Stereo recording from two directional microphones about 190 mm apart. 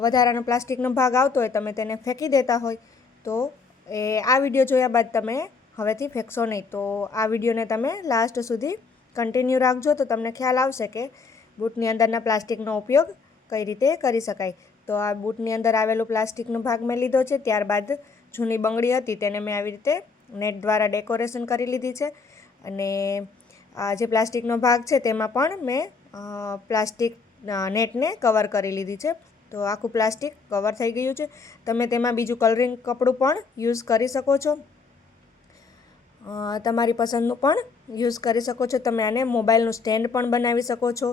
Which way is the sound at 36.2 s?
20° left (ahead or behind).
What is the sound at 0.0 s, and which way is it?
A woman's voice, 20° left (ahead or behind).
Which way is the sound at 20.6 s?
15° left (ahead or behind).